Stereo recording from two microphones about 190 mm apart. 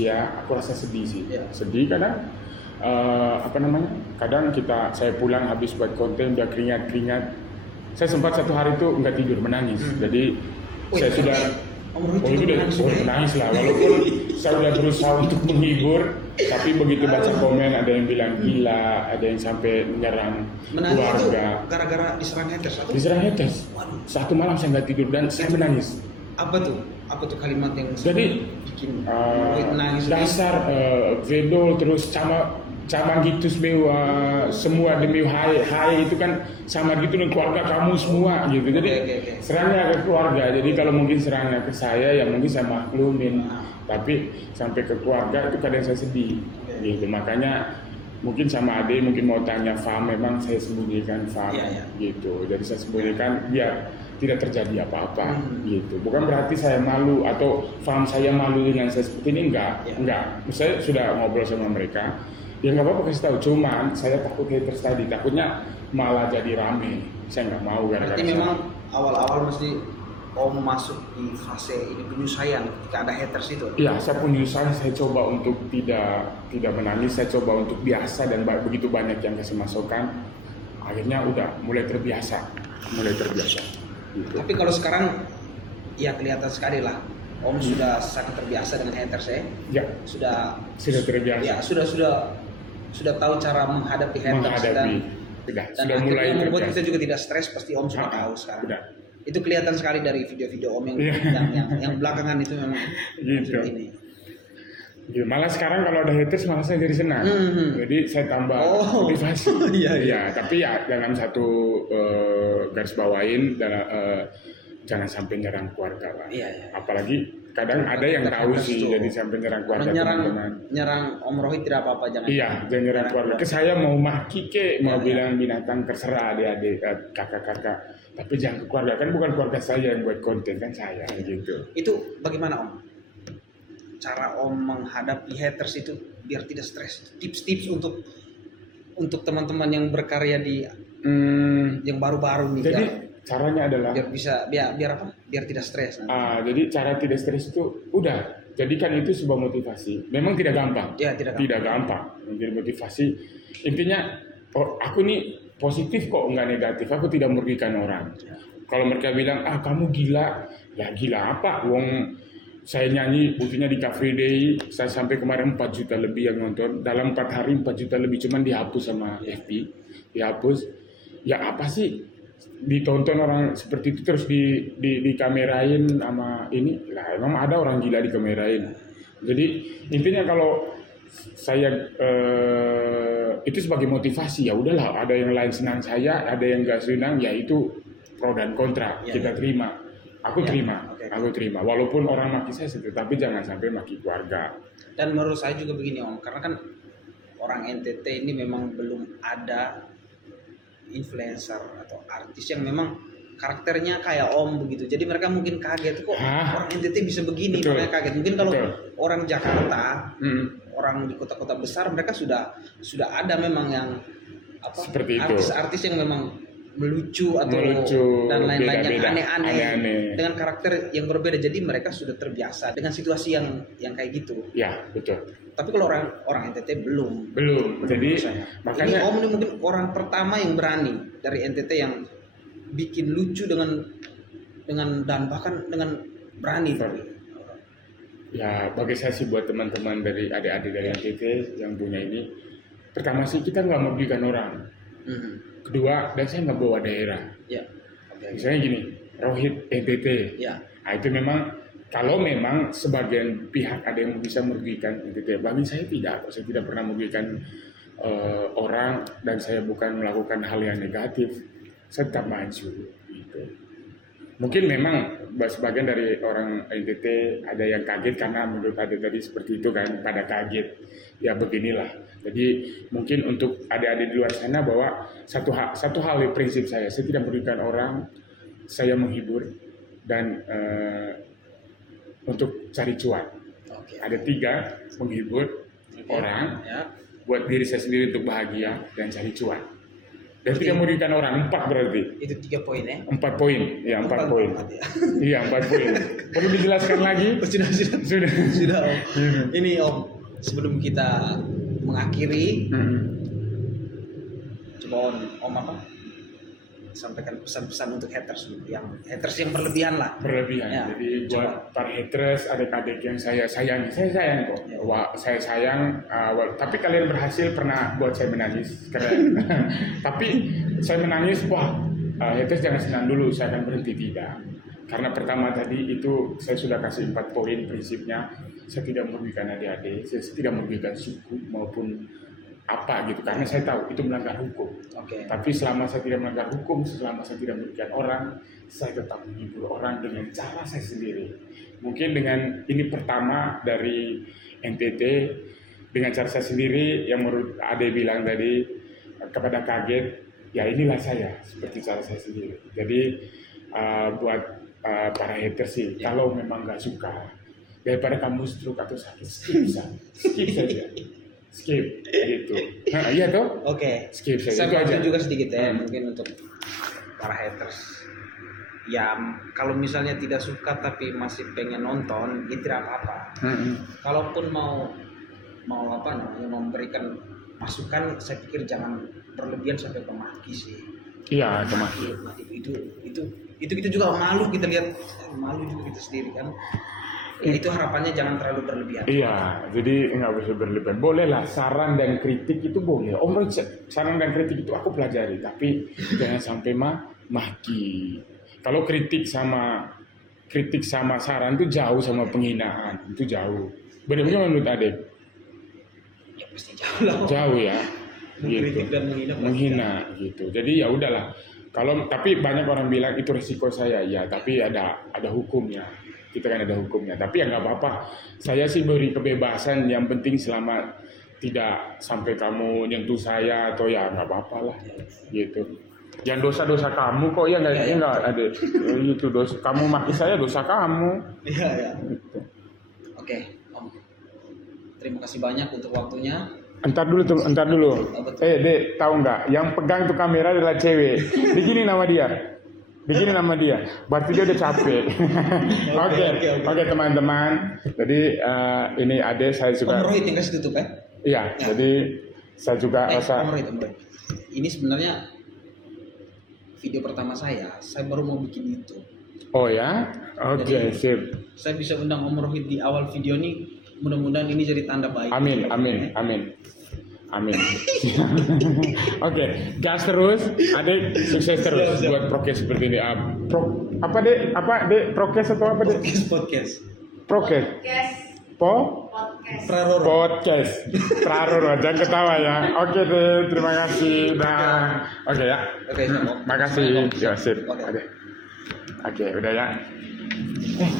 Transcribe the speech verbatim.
Ya, aku rasa sedih sih. Yeah. Sedih kadang. Uh, apa namanya? Kadang kita, saya pulang habis buat konten, udah keringat-keringat. Saya sempat satu hari itu nggak tidur, menangis. Hmm. Jadi oh, saya sudah, oh, oh itu udah oh, menangis lah. Walaupun saya udah berusaha untuk menghibur, tapi begitu baca komen ada yang bilang gila, ada yang sampai menyerang menangis keluarga. Gara-gara diserang haters atau? Diserang haters. Satu malam saya nggak tidur dan saya menangis. Apa tuh? Apa tuh kalimat yang jadi bikin uh, nangis? Dasar uh, Vedo terus sama sama gitu semua semua demi hai hai itu kan sama gitu dengan keluarga kamu semua gitu. Jadi okay, okay, okay. serangnya ke keluarga. Jadi kalau mungkin serangnya ke saya ya mungkin saya maklumin. Nah. Tapi sampai ke keluarga itu kadang saya sedih. Okay. Gitu. Makanya mungkin sama adik mungkin mau tanya Fam, memang saya sembunyikan Fam yeah, yeah. gitu. Jadi saya sembunyikan biar tidak terjadi apa-apa hmm. gitu. Bukan berarti saya malu atau Fam saya malu dengan saya seperti ini, enggak, ya. enggak. Saya sudah ngobrol sama mereka. Ya nggak apa-apa kasih tahu. Cuman saya takut haters tadi, takutnya malah jadi rame. Saya nggak mau gara-gara. Berarti memang awal-awal mesti Om masuk di fase ini penyusayan ketika ada haters itu. Iya, saya penyusayan. Saya coba untuk tidak tidak menangis. Saya coba untuk biasa dan begitu banyak yang kasih masukan. Akhirnya udah mulai terbiasa, mulai terbiasa. Gitu. Tapi kalau sekarang ya kelihatan sekali lah Om hmm. sudah sangat terbiasa dengan haters ya. Ya. Sudah sudah terbiasa. Ya, sudah sudah sudah tahu cara menghadapi haters menghadapi. dan sudah, dan sudah mulai membuat kita juga tidak stres, pasti Om sudah tahu sekarang. Sudah. Itu kelihatan sekali dari video-video Om yang yeah. yang, yang yang belakangan itu memang gitu. Ini. Gitu. Malah sekarang kalau ada haters malah saya jadi senang. Mm-hmm. Jadi saya tambah oh. motivasi. Iya, iya. Ya, tapi ya dalam satu uh, garis bawain dalam uh, jangan sampai nyerang keluarga lah. Iya, iya. Apalagi kadang ada yang tahu sih itu. Jadi sampai nyerang keluarga teman-teman. Nyerang Om Rohit tidak apa-apa, jangan. Iya, jangan nyerang keluarga. Ke saya mau maki ke, mau ya, bilang ya. binatang terserah adik-adik, kakak-kakak. Tapi jangan ke keluarga, kan bukan keluarga saya yang buat konten, kan saya gitu. Itu bagaimana Om? Cara Om menghadapi haters itu biar tidak stres. Tips-tips untuk untuk teman-teman yang berkarya di hmm, yang baru-baru nih. Jadi biar, caranya adalah biar bisa biar biar apa? Biar tidak stres. Ah, jadi cara tidak stres itu udah jadikan itu sebuah motivasi. Memang tidak gampang. Ya, tidak gampang. Tidak gampang. Menjadi motivasi. Intinya oh, aku nih positif kok, enggak negatif. Aku tidak merugikan orang. Ya. Kalau mereka bilang ah kamu gila, ya gila apa? Wong saya nyanyi buktinya di Car Free Day, saya sampai kemarin empat juta lebih yang nonton. Dalam empat hari empat juta lebih, cuman dihapus sama F B. Dihapus. Ya apa sih? Ditonton orang seperti itu terus di, di, dikamerain sama ini. Lah emang ada orang gila dikamerain. Jadi intinya kalau saya eh, itu sebagai motivasi, ya udahlah, ada yang lain senang saya, ada yang enggak senang, ya itu pro dan kontra. Ya, kita ya. terima. Aku ya, terima, okay. aku terima. Walaupun orang maki saya, tapi jangan sampai maki keluarga. Dan menurut saya juga begini Om, karena kan orang N T T ini memang belum ada influencer atau artis yang memang karakternya kayak Om begitu. Jadi mereka mungkin kaget kok Hah? orang N T T bisa begini, Betul. mereka kaget. Mungkin kalau Betul. orang Jakarta, hmm. orang di kota-kota besar, mereka sudah sudah ada memang yang apa artis-artis yang memang melucu atau melucu, dan lain-lain yang aneh-aneh, aneh-aneh dengan karakter yang berbeda. Jadi mereka sudah terbiasa dengan situasi yang yang kayak gitu. Ya, betul. Tapi kalau orang orang N T T belum. Belum. belum Jadi makanya ini Om ini mungkin orang pertama yang berani dari N T T yang bikin lucu dengan dengan dan bahkan dengan berani. Tapi ya bagi saya sih, buat teman-teman dari adik-adik dari N T T yang punya ini, pertama sih kita nggak merugikan orang. Mm-hmm. Kedua, dan saya nggak bawa daerah. Ya. Okay. Misalnya gini, Rohit N T T. Ya. Nah, itu memang kalau memang sebagian pihak ada yang bisa merugikan N T T, bagi saya tidak. Saya tidak pernah merugikan uh, orang dan saya bukan melakukan hal yang negatif. Saya tetap maju. Gitu. Mungkin memang sebagian dari orang N T T ada yang kaget karena menurut ada tadi seperti itu kan, pada kaget. Ya beginilah. Jadi mungkin untuk adik-adik di luar sana bahwa satu hal, satu hal yang prinsip saya, saya tidak merugikan orang, saya menghibur dan uh, untuk cari cuan. Okay. Ada tiga, menghibur okay. orang, ya. Buat diri saya sendiri untuk bahagia dan cari cuan. Dan okay. tidak merugikan orang, empat berarti. Itu tiga poin ya? Empat poin, ya empat, empat poin. Empat, ya. Iya empat poin. Perlu dijelaskan lagi? Sudah, sudah. Sudah. Sudah Om. Ini Om, sebelum kita mengakhiri, hmm. coba Om, Om apa? Sampaikan pesan-pesan untuk haters yang haters yang berlebihan lah. Berlebihan. Ya. Jadi coba. Buat para haters, adik-adik yang saya sayangi, saya sayang kok. Ya. Wah, saya sayang. Uh, tapi kalian berhasil pernah buat saya menangis. Keren. Tapi saya menangis, wah, uh, haters jangan senang dulu. Saya akan berhenti tidak. Karena pertama tadi itu saya sudah kasih empat poin prinsipnya. Saya tidak merugikan adik-adik, saya tidak merugikan suku maupun apa gitu, karena saya tahu itu melanggar hukum. Okay. Tapi selama saya tidak melanggar hukum, selama saya tidak merugikan orang, saya tetap menghibur orang dengan cara saya sendiri. Mungkin dengan ini pertama dari N T T dengan cara saya sendiri yang menurut Ade bilang tadi kepada kaget, ya inilah saya seperti cara saya sendiri. Jadi uh, buat uh, para haters sih, yeah. kalau memang nggak suka daripada kamu stroke atau sakit, skip bisa, skip saja. Skip gitu. Nah, iya toh? Oke. Okay. Skip saja. Saya aja juga sedikit ya, hmm. mungkin untuk para haters. Ya, kalau misalnya tidak suka tapi masih pengen nonton, ya tidak apa-apa. Hmm. Kalaupun mau mau apa namanya memberikan masukan, saya pikir jangan berlebihan sampai pemaki sih. Iya, pemaki. Itu itu itu itu juga malu kita lihat, malu juga kita sendiri kan. Ya, itu harapannya jangan terlalu berlebihan. Iya, jadi nggak bisa berlebihan. Boleh lah, saran dan kritik itu boleh. Om Richard, saran dan kritik itu aku pelajari, tapi jangan sampai mah maki. Kalau kritik sama kritik sama saran itu jauh sama penghinaan, itu jauh. Benar-benar menurut Adek? Ya pasti jauh lah. Jauh ya. Mengkritik gitu. Dan menghina. Menghina gitu. Jadi ya udahlah. Kalau tapi banyak orang bilang itu resiko saya, ya. Tapi ada ada hukumnya. Kita kan ada hukumnya, tapi ya nggak apa-apa. Saya sih beri kebebasan, yang penting selama tidak sampai kamu nyentuh saya atau ya nggak apa-apa lah, gitu. Yang dosa-dosa kamu kok ya nggak ya, ya, nggak ada itu dosa kamu maki saya dosa kamu. Iya ya. Gitu. Oke, Om. Terima kasih banyak untuk waktunya. Entar dulu tuh, entar dulu. Eh, Dek, tahu nggak? Yang pegang tuh kamera adalah cewek. Begini nama dia. Begini nama dia, berarti dia udah capek. Oke, oke teman-teman. Jadi uh, ini Ade saya juga. Om Rohit yang kasih tutup ya? Iya, ya. Jadi saya juga eh, rasa. Om Rohit, Om Rohit. Ini sebenarnya video pertama saya. Saya baru mau bikin YouTube. Oh ya? Oke, okay, sip. Saya bisa undang Om Rohit di awal video ini. Mudah-mudahan ini jadi tanda baik. Amin, amin, amin. Amin. Oke, okay, gas terus, Adek sukses terus siap, siap. Buat prokes seperti ini. Uh, pro, apa dek? Apa dek? Prokes atau apa dek? Podcast, podcast. Prokes. Po? Podcast. Praroro. Podcast. Praroro, jangan ketawa ya. Oke okay, deh, terima kasih. Dah. Oke okay, ya. Oke, okay, makasih. Ya sip. Oke, okay. okay, udah ya.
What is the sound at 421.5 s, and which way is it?
A man's voice, 45° left (ahead or behind).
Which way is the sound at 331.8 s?
65° left (ahead or behind).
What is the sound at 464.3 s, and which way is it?
A man's voice, 40° right (ahead or behind).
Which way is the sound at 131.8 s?
55° right (ahead or behind).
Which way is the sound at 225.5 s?
55° right (ahead or behind).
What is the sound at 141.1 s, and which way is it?
Mantra, 50° left (ahead or behind).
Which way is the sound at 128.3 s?
50° left (ahead or behind).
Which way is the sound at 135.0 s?
55° right (ahead or behind).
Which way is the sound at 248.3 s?
55° left (ahead or behind).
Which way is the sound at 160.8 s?
55° left (ahead or behind).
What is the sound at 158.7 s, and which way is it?
A man's voice, 55° left (ahead or behind).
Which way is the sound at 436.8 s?
20° left (ahead or behind).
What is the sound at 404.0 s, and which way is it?
A man's voice, 45° left (ahead or behind).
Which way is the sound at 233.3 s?
55° right (ahead or behind).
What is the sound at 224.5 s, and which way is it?
Speech, 50° left (ahead or behind).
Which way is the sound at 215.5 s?
55° right (ahead or behind).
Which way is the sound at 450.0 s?
45° right (ahead or behind).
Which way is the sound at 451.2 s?
20° left (ahead or behind).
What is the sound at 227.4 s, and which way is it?
A man's voice, 55° left (ahead or behind).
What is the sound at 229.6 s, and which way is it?
A man's voice, 55° right (ahead or behind).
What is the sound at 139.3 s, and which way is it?
A man's voice, 55° right (ahead or behind).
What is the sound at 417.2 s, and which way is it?
A man's voice, 50° left (ahead or behind).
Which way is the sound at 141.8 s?
60° right (ahead or behind).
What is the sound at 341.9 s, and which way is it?
A man's voice, 55° left (ahead or behind).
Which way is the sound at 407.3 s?
45° left (ahead or behind).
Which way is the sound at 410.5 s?
45° left (ahead or behind).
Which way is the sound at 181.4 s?
50° left (ahead or behind).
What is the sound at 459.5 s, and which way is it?
A man's voice, 20° left (ahead or behind).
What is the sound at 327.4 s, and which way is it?
A man's voice, 60° left (ahead or behind).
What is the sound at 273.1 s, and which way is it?
A man's voice, 55° left (ahead or behind).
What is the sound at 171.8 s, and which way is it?
A man's voice, 50° left (ahead or behind).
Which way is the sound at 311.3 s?
50° left (ahead or behind).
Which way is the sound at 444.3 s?
15° left (ahead or behind).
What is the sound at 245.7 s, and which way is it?
Speech, 55° left (ahead or behind).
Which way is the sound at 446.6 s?
20° left (ahead or behind).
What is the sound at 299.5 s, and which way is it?
A man's voice, 55° right (ahead or behind).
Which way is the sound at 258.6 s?
55° left (ahead or behind).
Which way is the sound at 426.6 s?
25° left (ahead or behind).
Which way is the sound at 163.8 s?
50° left (ahead or behind).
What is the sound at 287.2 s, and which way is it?
A man's voice, 60° left (ahead or behind).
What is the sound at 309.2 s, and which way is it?
A man's voice, 55° right (ahead or behind).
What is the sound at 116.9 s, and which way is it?
A man's voice, 55° left (ahead or behind).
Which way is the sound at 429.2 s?
25° left (ahead or behind).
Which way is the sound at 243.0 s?
50° left (ahead or behind).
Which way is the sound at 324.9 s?
55° left (ahead or behind).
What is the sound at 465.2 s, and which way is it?
A man's voice, 20° left (ahead or behind).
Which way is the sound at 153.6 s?
55° left (ahead or behind).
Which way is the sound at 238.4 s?
55° left (ahead or behind).